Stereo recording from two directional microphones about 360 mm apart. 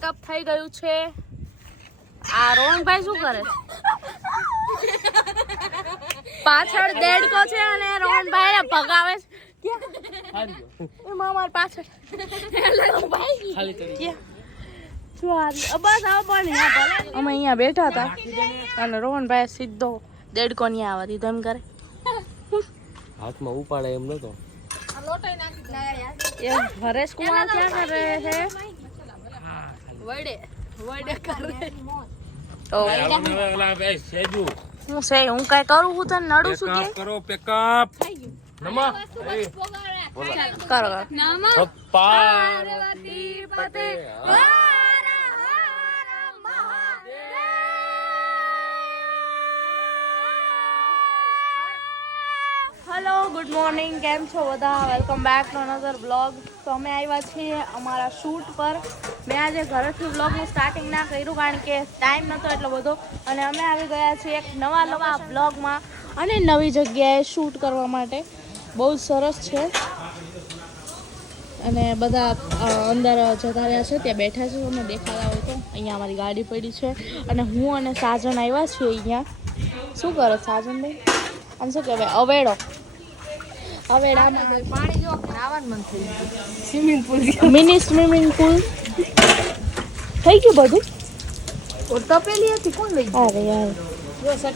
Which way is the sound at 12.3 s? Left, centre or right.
Left.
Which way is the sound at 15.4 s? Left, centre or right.
Centre.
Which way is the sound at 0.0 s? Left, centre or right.
Centre.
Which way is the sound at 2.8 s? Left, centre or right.
Centre.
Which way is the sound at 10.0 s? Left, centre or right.
Centre.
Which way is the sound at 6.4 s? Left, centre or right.
Centre.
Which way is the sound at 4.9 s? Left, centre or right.
Left.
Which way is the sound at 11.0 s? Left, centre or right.
Centre.